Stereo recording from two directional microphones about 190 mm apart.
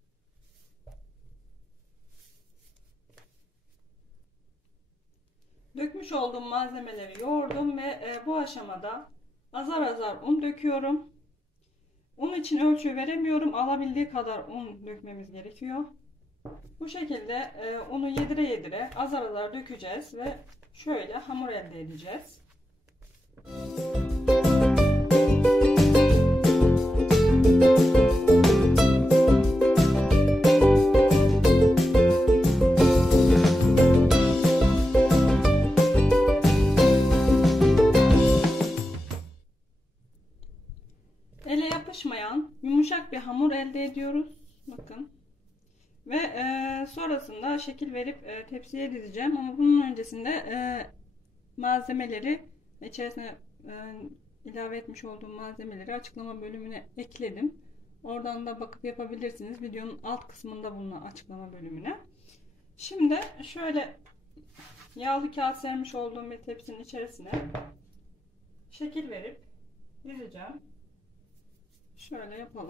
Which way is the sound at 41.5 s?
30° left (ahead or behind).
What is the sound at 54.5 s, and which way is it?
Speech, 40° left (ahead or behind).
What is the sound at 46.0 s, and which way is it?
Speech, 35° left (ahead or behind).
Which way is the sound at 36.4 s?
Centre (ahead or behind).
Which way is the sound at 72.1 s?
40° left (ahead or behind).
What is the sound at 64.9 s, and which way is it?
Speech, 25° left (ahead or behind).